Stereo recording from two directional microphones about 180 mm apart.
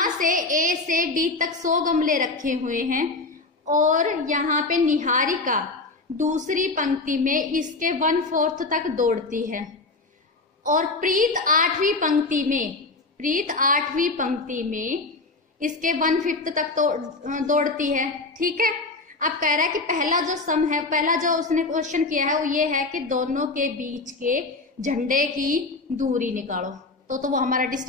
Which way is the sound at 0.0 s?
50° right (ahead or behind).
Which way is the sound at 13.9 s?
45° right (ahead or behind).